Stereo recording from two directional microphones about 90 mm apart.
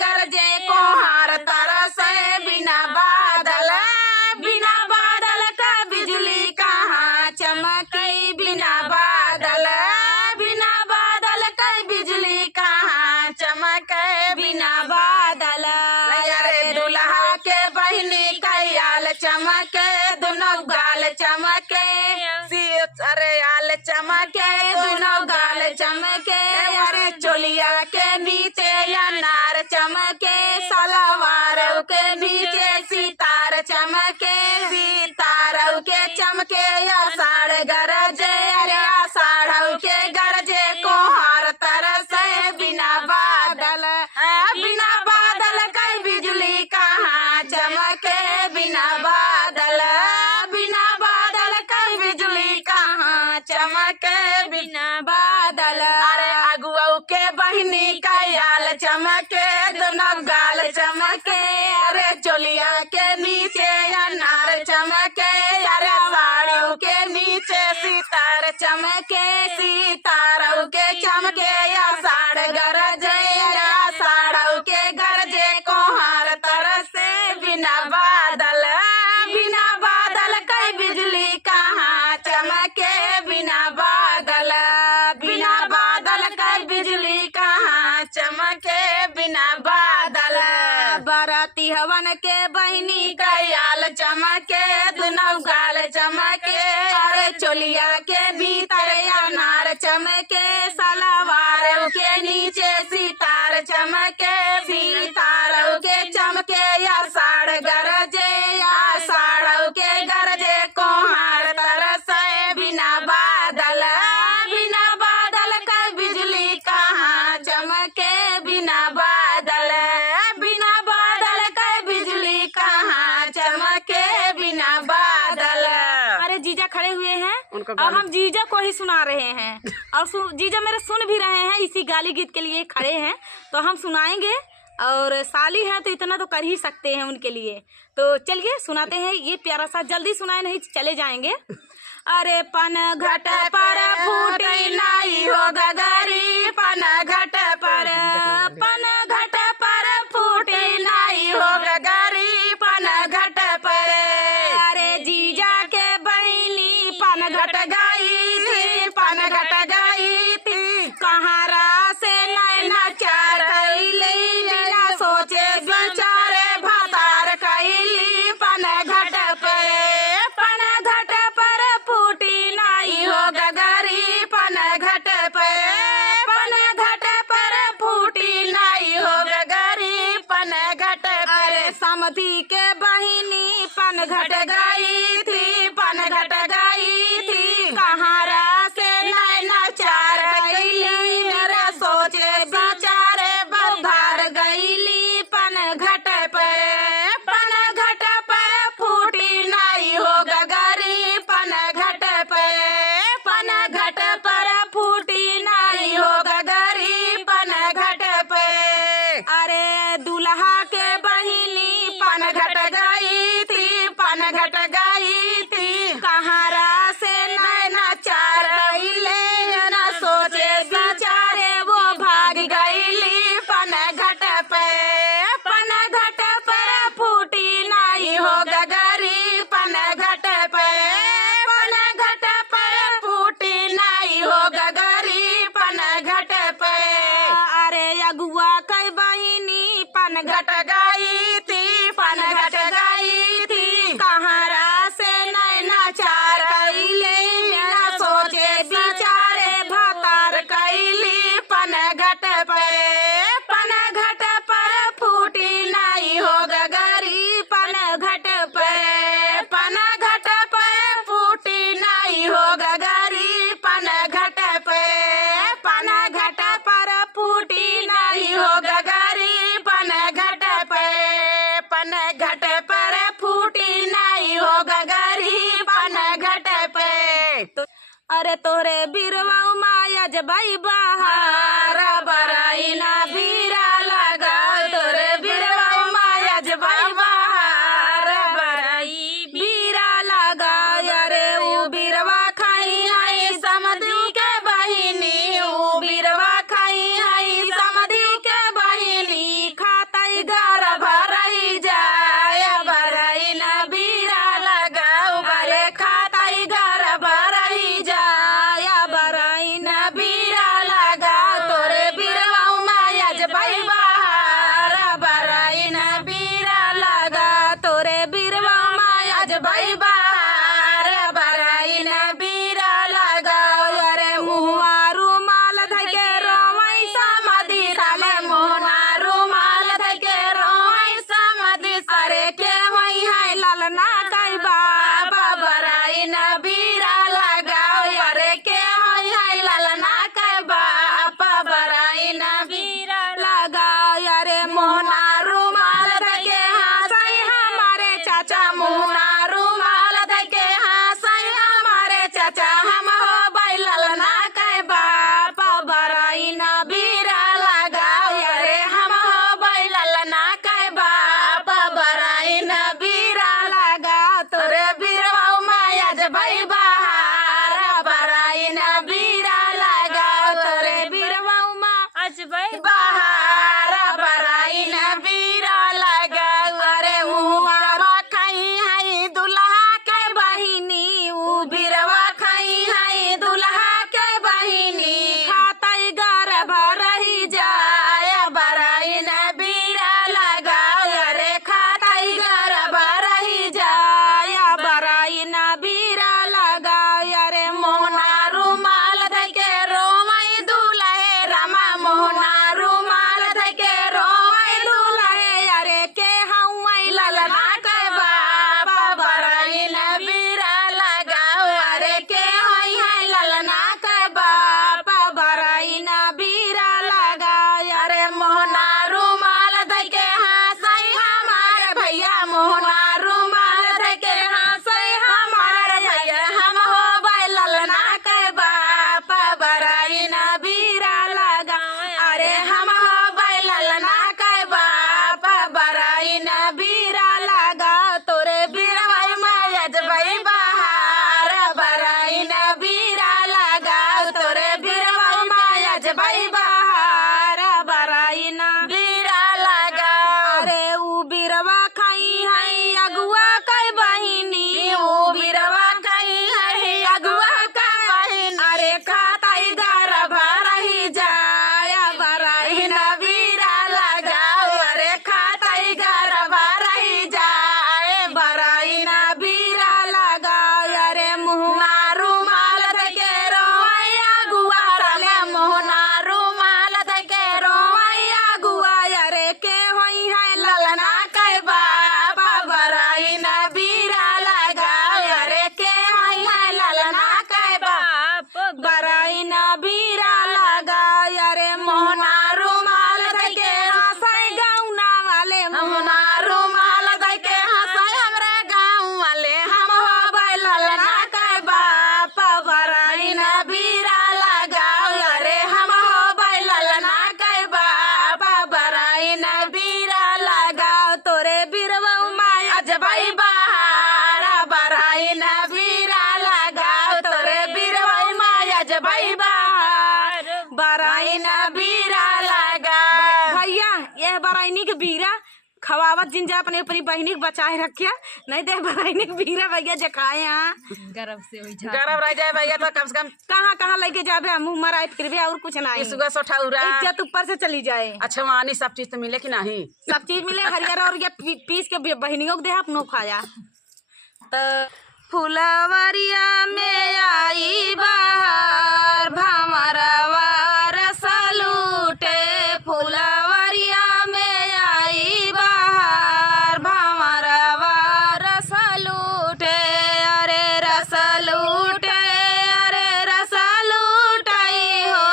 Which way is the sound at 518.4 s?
20° left (ahead or behind).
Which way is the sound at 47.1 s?
45° right (ahead or behind).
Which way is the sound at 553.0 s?
10° left (ahead or behind).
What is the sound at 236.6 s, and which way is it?
Child singing, 50° right (ahead or behind).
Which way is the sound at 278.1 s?
30° left (ahead or behind).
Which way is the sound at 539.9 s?
25° left (ahead or behind).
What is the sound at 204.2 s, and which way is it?
Female singing, 20° left (ahead or behind).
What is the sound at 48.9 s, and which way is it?
Music, 35° left (ahead or behind).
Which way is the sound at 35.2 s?
30° left (ahead or behind).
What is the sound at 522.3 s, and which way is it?
Child singing, 45° right (ahead or behind).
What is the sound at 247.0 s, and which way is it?
Child singing, 45° right (ahead or behind).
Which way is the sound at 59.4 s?
45° right (ahead or behind).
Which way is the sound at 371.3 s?
35° left (ahead or behind).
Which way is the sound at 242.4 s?
45° right (ahead or behind).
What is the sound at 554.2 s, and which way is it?
Child singing, 50° right (ahead or behind).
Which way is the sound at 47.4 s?
30° left (ahead or behind).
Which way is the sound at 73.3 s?
30° left (ahead or behind).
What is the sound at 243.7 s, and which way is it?
Child singing, 20° left (ahead or behind).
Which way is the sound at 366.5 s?
45° right (ahead or behind).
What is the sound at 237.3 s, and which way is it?
Music, 30° left (ahead or behind).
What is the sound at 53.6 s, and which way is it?
Female singing, 45° right (ahead or behind).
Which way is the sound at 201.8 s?
30° left (ahead or behind).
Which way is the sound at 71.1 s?
45° right (ahead or behind).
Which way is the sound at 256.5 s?
30° left (ahead or behind).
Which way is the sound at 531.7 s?
50° right (ahead or behind).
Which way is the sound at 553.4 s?
50° right (ahead or behind).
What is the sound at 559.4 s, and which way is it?
Female singing, 5° left (ahead or behind).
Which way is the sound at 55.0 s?
30° left (ahead or behind).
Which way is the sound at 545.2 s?
Centre (ahead or behind).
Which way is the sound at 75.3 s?
30° left (ahead or behind).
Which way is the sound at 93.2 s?
40° right (ahead or behind).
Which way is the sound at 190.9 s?
30° left (ahead or behind).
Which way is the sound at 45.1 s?
30° left (ahead or behind).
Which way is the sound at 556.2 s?
5° left (ahead or behind).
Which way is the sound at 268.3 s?
40° right (ahead or behind).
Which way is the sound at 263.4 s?
40° right (ahead or behind).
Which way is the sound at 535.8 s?
50° right (ahead or behind).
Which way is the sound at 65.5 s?
40° right (ahead or behind).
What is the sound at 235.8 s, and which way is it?
Speech, 45° right (ahead or behind).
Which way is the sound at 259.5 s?
45° right (ahead or behind).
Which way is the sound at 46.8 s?
45° right (ahead or behind).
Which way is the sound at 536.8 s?
25° left (ahead or behind).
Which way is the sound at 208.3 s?
45° right (ahead or behind).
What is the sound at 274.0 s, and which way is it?
Child singing, 40° right (ahead or behind).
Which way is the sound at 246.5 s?
30° left (ahead or behind).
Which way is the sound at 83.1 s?
30° left (ahead or behind).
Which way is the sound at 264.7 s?
45° right (ahead or behind).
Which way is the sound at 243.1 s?
35° left (ahead or behind).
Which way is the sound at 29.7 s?
30° left (ahead or behind).